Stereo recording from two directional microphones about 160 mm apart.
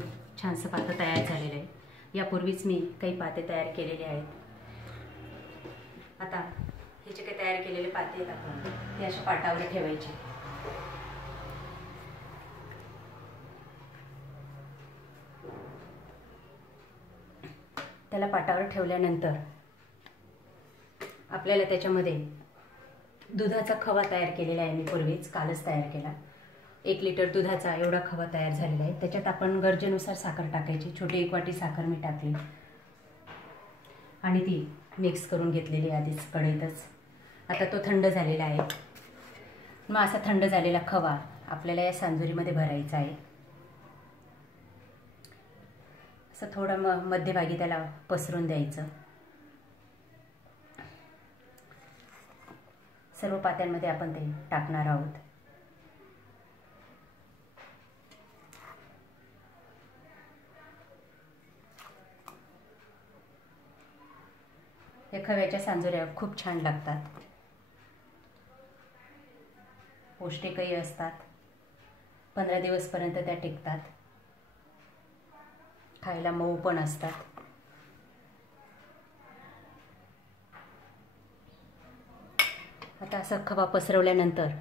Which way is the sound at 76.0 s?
20° left (ahead or behind).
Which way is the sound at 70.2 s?
15° left (ahead or behind).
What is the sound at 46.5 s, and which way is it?
A woman's voice, 20° left (ahead or behind).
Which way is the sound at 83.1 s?
25° left (ahead or behind).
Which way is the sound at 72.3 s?
20° left (ahead or behind).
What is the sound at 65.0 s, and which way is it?
A woman's voice, 15° left (ahead or behind).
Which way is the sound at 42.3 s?
15° left (ahead or behind).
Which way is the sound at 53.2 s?
15° left (ahead or behind).